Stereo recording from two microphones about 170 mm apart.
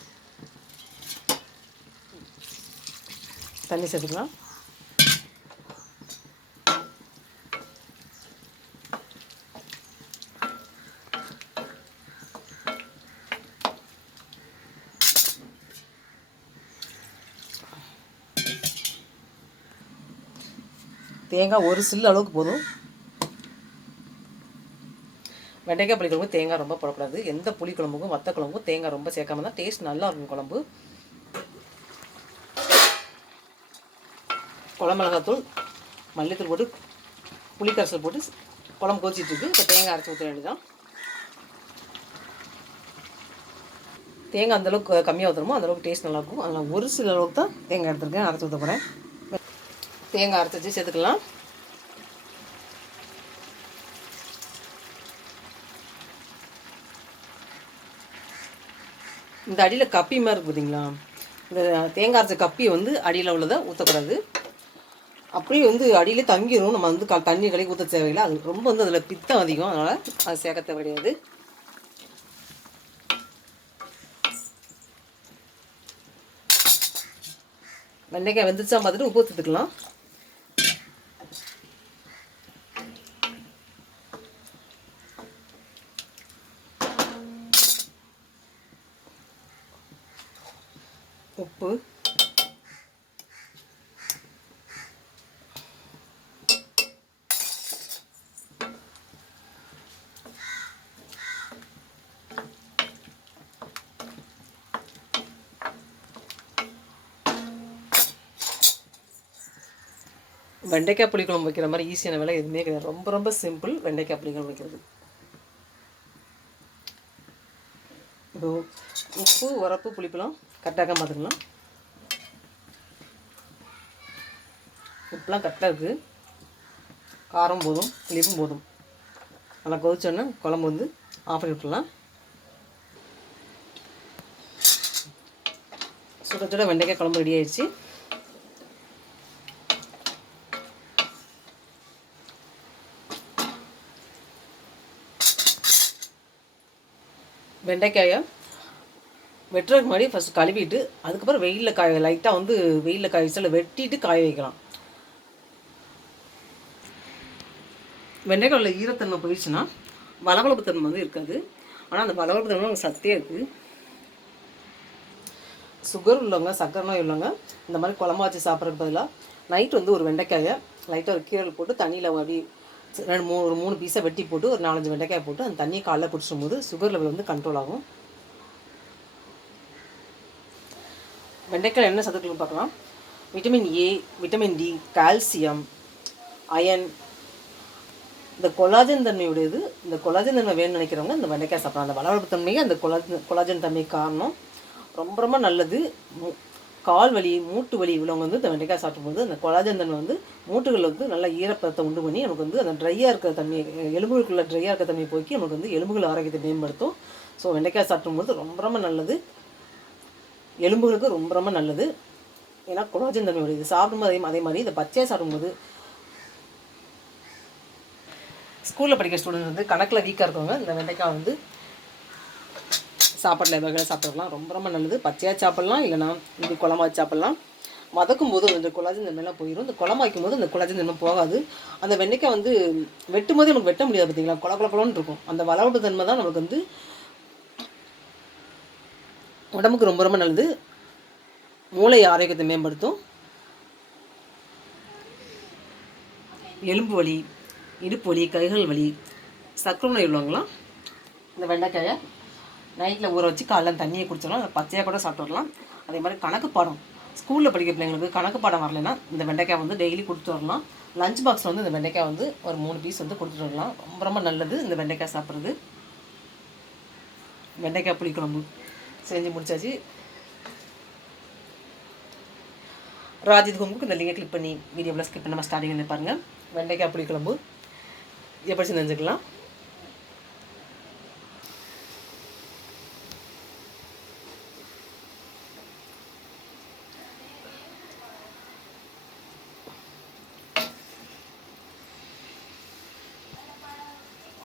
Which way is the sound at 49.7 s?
Centre (ahead or behind).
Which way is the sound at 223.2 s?
25° right (ahead or behind).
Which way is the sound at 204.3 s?
10° right (ahead or behind).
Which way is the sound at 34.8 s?
5° right (ahead or behind).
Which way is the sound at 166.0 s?
20° right (ahead or behind).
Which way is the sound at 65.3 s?
25° right (ahead or behind).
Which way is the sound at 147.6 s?
Centre (ahead or behind).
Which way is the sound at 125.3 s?
10° right (ahead or behind).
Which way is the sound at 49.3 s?
15° right (ahead or behind).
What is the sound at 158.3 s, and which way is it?
Speech, 10° right (ahead or behind).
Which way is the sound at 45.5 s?
10° right (ahead or behind).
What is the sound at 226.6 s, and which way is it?
Speech, 30° right (ahead or behind).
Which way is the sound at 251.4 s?
10° right (ahead or behind).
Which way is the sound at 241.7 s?
30° right (ahead or behind).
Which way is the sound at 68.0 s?
25° right (ahead or behind).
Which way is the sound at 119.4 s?
Centre (ahead or behind).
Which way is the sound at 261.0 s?
20° right (ahead or behind).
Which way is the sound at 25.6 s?
10° right (ahead or behind).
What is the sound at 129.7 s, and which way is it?
Speech, 5° right (ahead or behind).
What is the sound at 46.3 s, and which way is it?
Speech, 25° right (ahead or behind).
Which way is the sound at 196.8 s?
10° right (ahead or behind).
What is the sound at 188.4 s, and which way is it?
Speech, 15° right (ahead or behind).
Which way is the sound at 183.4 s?
5° right (ahead or behind).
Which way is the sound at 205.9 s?
10° right (ahead or behind).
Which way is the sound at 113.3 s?
15° right (ahead or behind).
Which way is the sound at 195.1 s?
10° right (ahead or behind).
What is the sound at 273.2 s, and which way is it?
A woman's voice, 15° right (ahead or behind).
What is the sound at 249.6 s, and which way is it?
Speech, 10° right (ahead or behind).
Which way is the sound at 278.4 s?
20° right (ahead or behind).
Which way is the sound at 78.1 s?
10° right (ahead or behind).